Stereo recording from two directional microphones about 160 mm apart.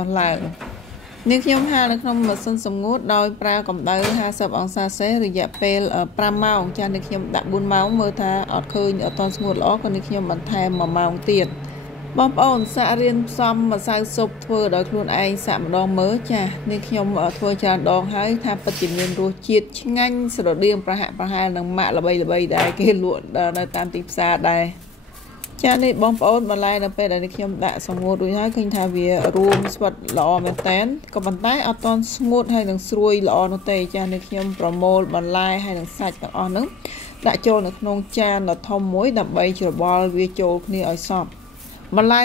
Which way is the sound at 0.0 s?
45° left (ahead or behind).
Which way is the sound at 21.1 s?
40° left (ahead or behind).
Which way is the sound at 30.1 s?
40° left (ahead or behind).